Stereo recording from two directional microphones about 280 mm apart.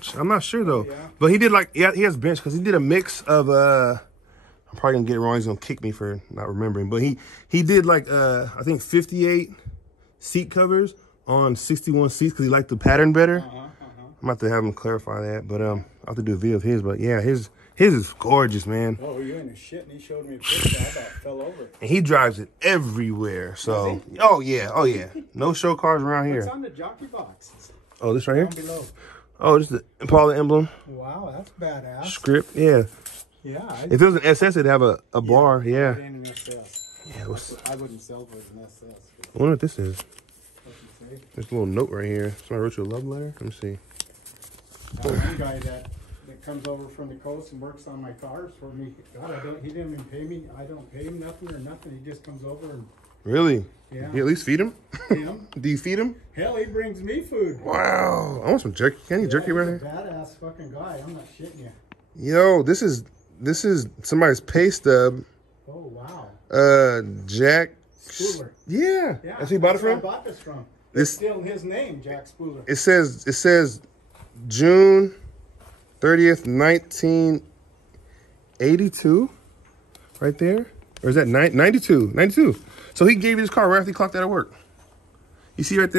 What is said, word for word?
I'm not sure though. Yeah. But he did like, yeah, he has bench because he did a mix of, uh, I'm probably gonna get it wrong. He's gonna kick me for not remembering. But he, he did like, uh, I think fifty-eight seat covers on sixty-one seats because he liked the pattern better. Uh-huh, uh-huh. I'm about to have him clarify that. But um, I'll have to do a video of his. But yeah, his his is gorgeous, man. Oh, you in the shit and he showed me a picture. I about fell over. And he drives it everywhere. So, oh yeah, oh yeah. No show cars around here. What's on the jockey box? Oh, this right here? Down below. Oh, just the Impala emblem. Wow, that's badass. Script, yeah. Yeah. I, if it was an S S, it'd have a, a yeah, bar, yeah. An S S. Yeah, was, I wouldn't sell for an S S. I wonder what this is. There's a little note right here. Somebody wrote you a love letter? Let me see. Uh, one guy that, that comes over from the coast and works on my cars for me. God, I don't, he didn't even pay me. I don't pay him nothing or nothing. He just comes over and... Really? Yeah. You at least feed him? Him? Do you feed him? Hell, he brings me food. Wow. I want some jerky. Can you yeah, jerky right here? Badass fucking guy. I'm not shitting you. Yo, this is this is somebody's pay stub. Oh wow. Uh, Jack. Spooler. Yeah. Yeah. That's who you bought it from? I bought this from. It's still his name, Jack Spooler. It says it says June thirtieth, nineteen eighty-two, right there. Or is that ninety-two? ninety-two. So he gave you this car right after he clocked out of work. You see right there?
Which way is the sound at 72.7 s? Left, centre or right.
Centre.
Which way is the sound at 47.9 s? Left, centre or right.
Left.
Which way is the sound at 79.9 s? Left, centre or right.
Centre.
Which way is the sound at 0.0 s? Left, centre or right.
Centre.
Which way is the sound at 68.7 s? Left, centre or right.
Centre.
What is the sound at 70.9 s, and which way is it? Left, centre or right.
Speech, centre.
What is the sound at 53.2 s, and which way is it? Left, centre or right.
Speech, centre.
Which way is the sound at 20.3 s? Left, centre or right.
Centre.